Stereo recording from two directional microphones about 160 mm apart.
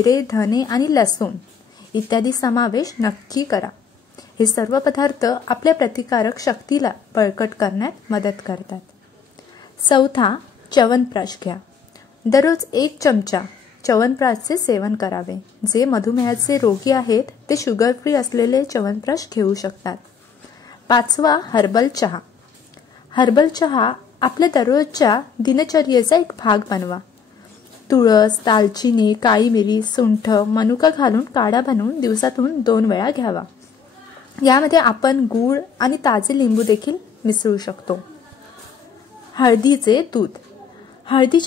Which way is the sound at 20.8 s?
25° left (ahead or behind).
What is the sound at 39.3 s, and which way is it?
A woman's voice, 25° left (ahead or behind).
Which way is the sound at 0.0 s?
20° left (ahead or behind).